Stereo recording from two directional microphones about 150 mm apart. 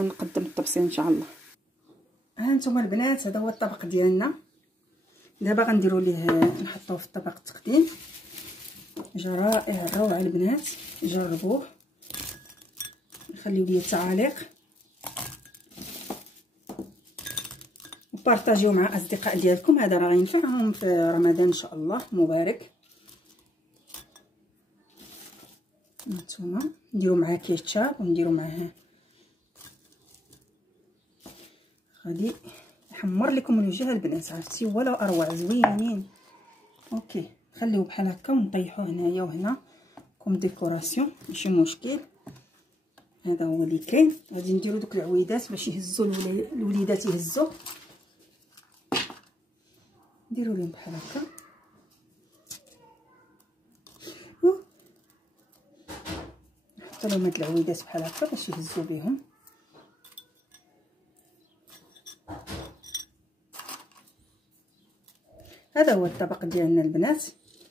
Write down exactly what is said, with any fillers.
نقدم الطبسيل ان شاء الله. ها نتوما البنات هذا هو الطبق ديالنا. دابا غنديروا ليه نحطوه في الطبق التقديم. جا رائع الروعه البنات، جربوه خليو لي التعاليق وبارطاجيو مع اصدقاء ديالكم. هذا راه غينفعهم في رمضان ان شاء الله مبارك. نتوما نديرو معاه كيتشاب ونديرو معاه غادي يحمر لكم الوجه البنات، عرفتي ولا اروع زوينين. اوكي نخليوه بحال هكا ونطيحوه هنايا وهنا كوم ديكوراسيون ماشي مشكل. هذا هو اللي كاين. غادي نديرو دوك العويدات باش يهزوا الوليدات يهزوا، نديرو لهم بحال هكا. نحط لهم هاد العويدات بحال هكا باش يهزوا بهم. هذا هو الطبق ديالنا البنات.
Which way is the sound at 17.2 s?
5° left (ahead or behind).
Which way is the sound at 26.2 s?
25° left (ahead or behind).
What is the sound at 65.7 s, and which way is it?
Speech, 20° left (ahead or behind).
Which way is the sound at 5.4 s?
15° left (ahead or behind).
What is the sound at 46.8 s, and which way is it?
Speech, 20° left (ahead or behind).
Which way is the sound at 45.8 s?
30° right (ahead or behind).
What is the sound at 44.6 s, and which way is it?
Speech, 30° left (ahead or behind).